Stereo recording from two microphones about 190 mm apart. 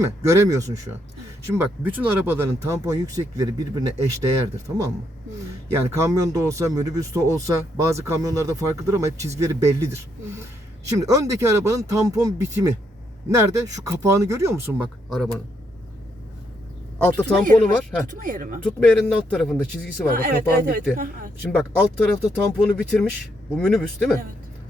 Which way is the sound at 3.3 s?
20° right (ahead or behind).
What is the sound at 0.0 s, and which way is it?
Speech, 15° right (ahead or behind).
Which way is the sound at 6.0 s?
15° right (ahead or behind).